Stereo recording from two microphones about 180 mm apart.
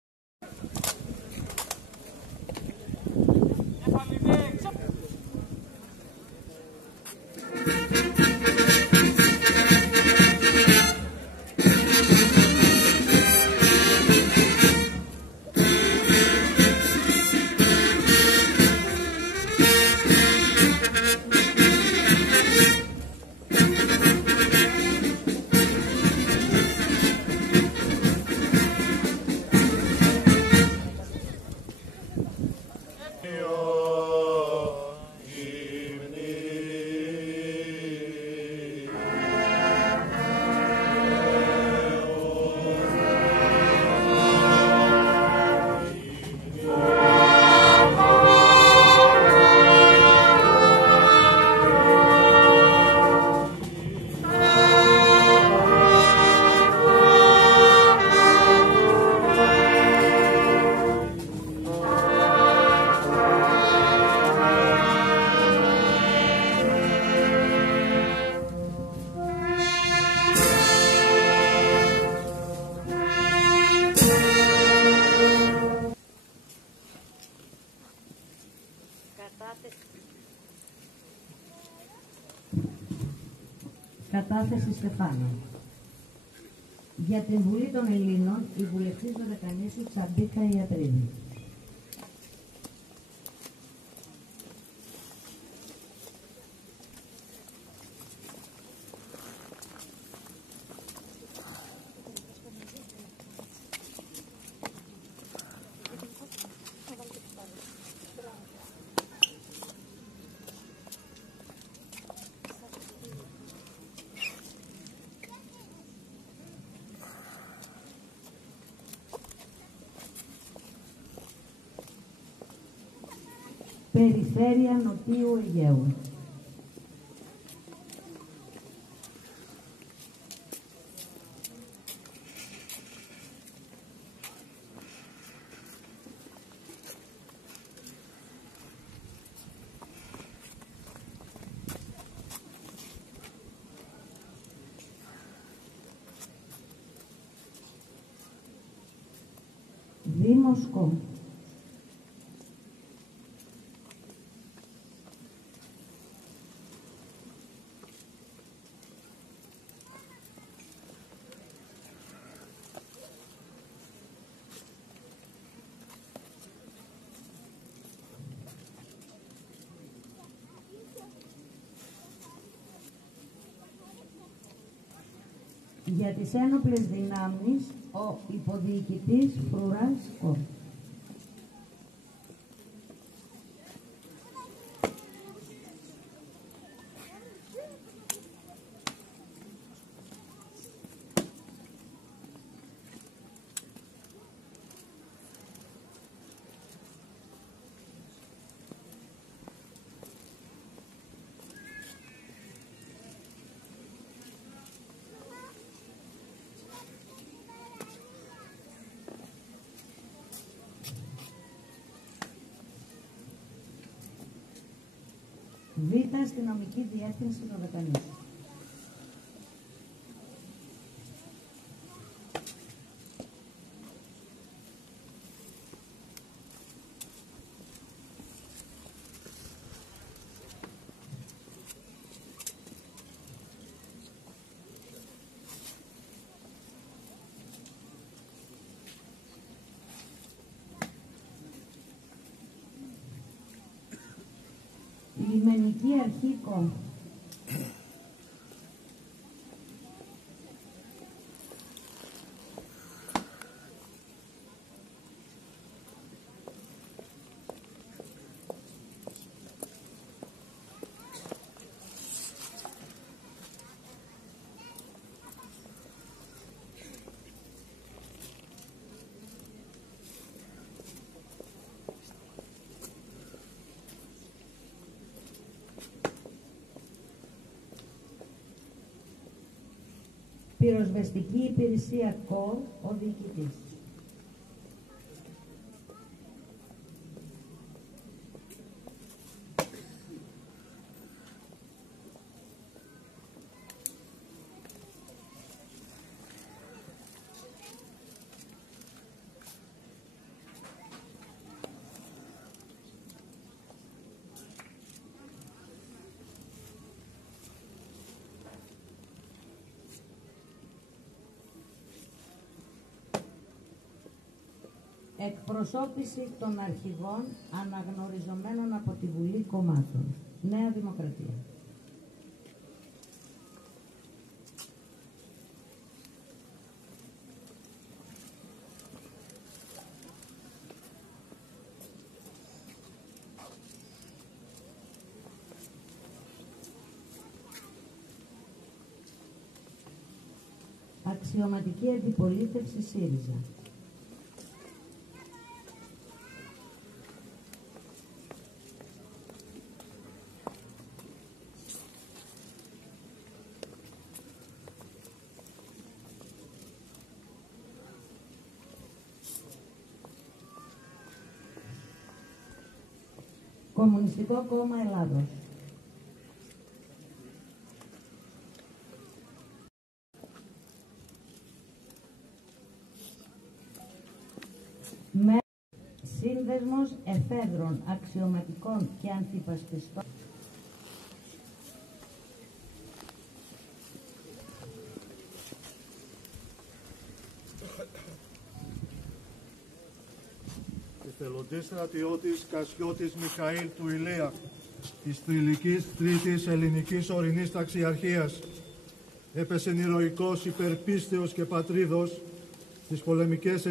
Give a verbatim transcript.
Κατάθεση Στεφάνου. Για την Βουλή των Ελλήνων, η βουλευτής Δωδεκανήσου Τσαντίκα Ιατρίδη. Περιφέρεια Νοτιού Αιγαίου. Δήμος Κο. Για τις ένοπλες δυνάμεις, ο υποδιοικητής Φρουράς Κο. Β. Αστυνομική Διεύθυνση Ροδεκανήσου. Λιμενική Αρχή Κο. Πυροσβεστική Υπηρεσία ΚΟ, ο διοικητής. Εκπροσώπηση των αρχηγών αναγνωριζομένων από τη Βουλή κομμάτων. Νέα Δημοκρατία. Αξιωματική Αντιπολίτευση ΣΥΡΙΖΑ. Κομμουνιστικό Κόμμα Ελλάδος. Με Σύνδεσμος Εφέδρων Αξιωματικών και Αντιπασπιστών. Εθελοντής στρατιώτης Κασιώτης Μιχαήλ του Ηλία της Θηλυκής Τρίτης Ελληνικής Ορεινής Ταξιαρχίας, έπεσεν ηρωικός υπερπίστεως και πατρίδος στις πολεμικές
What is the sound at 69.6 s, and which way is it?
Music, 65° right (ahead or behind).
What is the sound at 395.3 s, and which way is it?
A man's voice, 5° right (ahead or behind).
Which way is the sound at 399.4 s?
Centre (ahead or behind).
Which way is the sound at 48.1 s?
30° left (ahead or behind).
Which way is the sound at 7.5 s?
70° left (ahead or behind).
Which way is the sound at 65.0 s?
20° right (ahead or behind).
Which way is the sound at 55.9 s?
40° left (ahead or behind).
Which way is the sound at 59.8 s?
50° left (ahead or behind).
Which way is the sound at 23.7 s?
75° left (ahead or behind).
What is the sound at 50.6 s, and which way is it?
Music, 25° left (ahead or behind).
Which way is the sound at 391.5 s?
5° right (ahead or behind).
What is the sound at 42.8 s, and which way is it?
Music, 55° right (ahead or behind).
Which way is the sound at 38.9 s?
60° right (ahead or behind).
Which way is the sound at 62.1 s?
25° left (ahead or behind).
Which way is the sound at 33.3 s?
Centre (ahead or behind).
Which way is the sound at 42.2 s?
50° left (ahead or behind).